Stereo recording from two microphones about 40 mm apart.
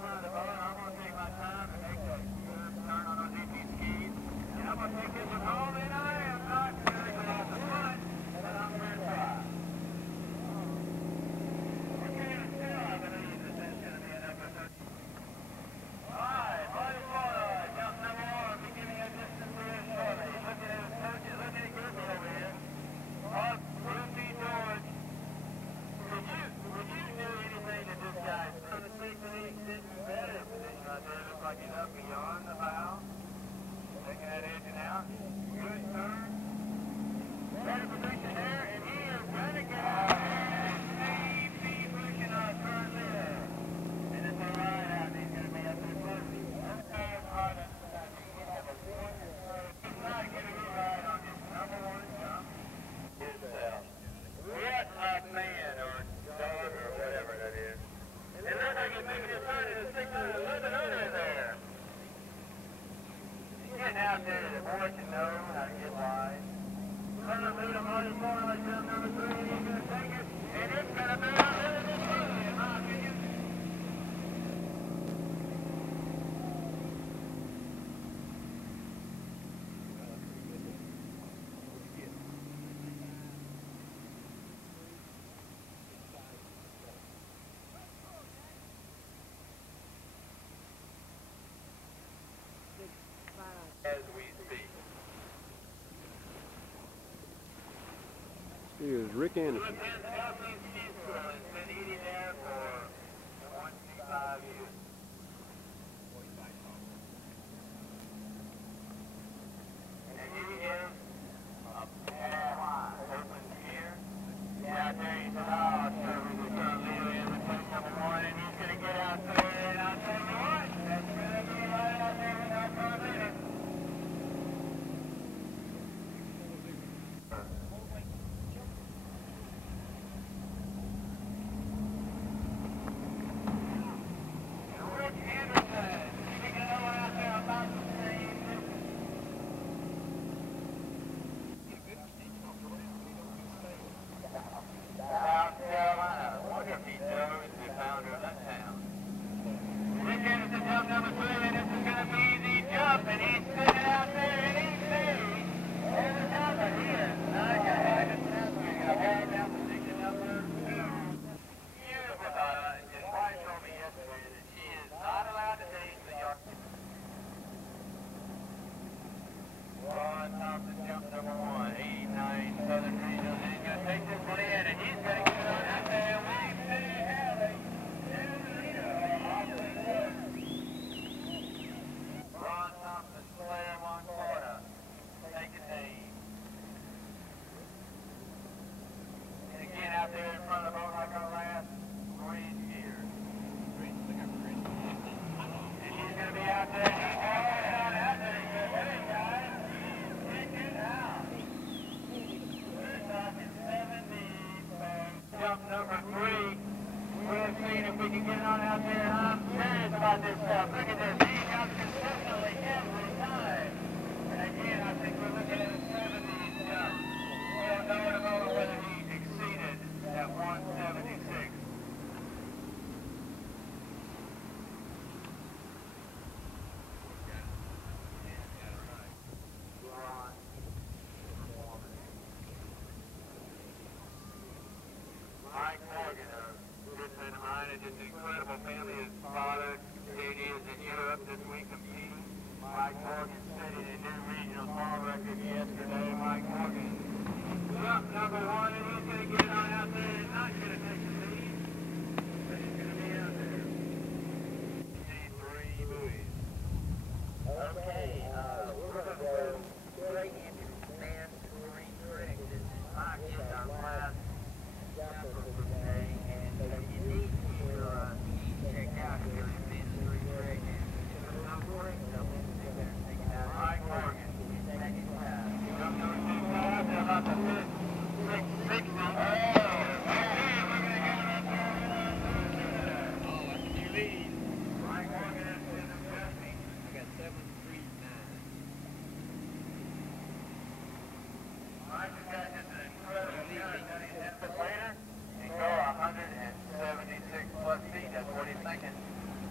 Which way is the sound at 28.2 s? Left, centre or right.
Right.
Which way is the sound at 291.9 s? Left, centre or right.
Right.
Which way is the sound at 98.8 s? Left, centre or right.
Right.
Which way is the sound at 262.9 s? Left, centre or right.
Right.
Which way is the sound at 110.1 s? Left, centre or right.
Right.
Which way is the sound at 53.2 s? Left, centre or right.
Right.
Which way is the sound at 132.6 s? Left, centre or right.
Right.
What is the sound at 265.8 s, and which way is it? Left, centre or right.
Vehicle, right.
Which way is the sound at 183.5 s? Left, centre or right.
Right.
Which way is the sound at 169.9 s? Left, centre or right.
Right.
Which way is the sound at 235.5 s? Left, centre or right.
Right.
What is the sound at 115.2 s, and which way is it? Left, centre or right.
Vehicle, right.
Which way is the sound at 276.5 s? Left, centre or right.
Right.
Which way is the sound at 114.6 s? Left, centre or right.
Right.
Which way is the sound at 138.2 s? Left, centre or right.
Right.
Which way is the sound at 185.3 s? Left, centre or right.
Right.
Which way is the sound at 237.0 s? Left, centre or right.
Right.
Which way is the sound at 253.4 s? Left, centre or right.
Right.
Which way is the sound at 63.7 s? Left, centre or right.
Right.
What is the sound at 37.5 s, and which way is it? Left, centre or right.
Vehicle, right.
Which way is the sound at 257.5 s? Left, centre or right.
Right.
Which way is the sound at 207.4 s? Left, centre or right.
Right.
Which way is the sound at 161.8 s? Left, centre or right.
Right.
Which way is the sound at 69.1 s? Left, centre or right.
Right.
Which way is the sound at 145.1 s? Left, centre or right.
Right.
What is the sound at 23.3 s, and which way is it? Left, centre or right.
Vehicle, right.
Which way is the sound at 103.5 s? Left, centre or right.
Right.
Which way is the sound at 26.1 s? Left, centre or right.
Right.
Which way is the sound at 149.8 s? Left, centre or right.
Right.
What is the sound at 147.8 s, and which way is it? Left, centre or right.
Vehicle, right.